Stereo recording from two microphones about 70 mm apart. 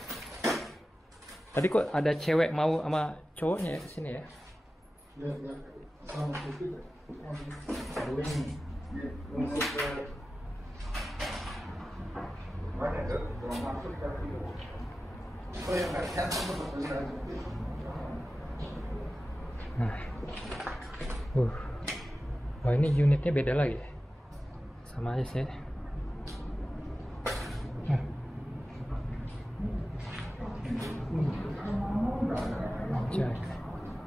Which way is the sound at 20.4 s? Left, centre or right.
Centre.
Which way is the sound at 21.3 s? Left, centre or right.
Centre.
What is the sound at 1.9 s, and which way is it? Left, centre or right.
Speech, centre.